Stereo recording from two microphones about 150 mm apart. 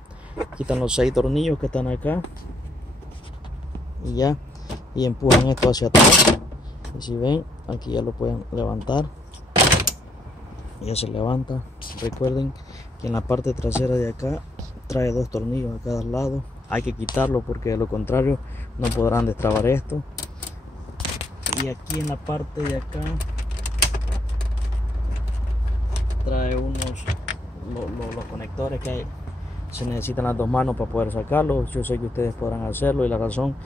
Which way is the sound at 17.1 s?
15° left (ahead or behind).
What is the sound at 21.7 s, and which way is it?
Speech, 20° left (ahead or behind).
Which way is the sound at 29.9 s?
15° left (ahead or behind).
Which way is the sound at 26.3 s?
65° left (ahead or behind).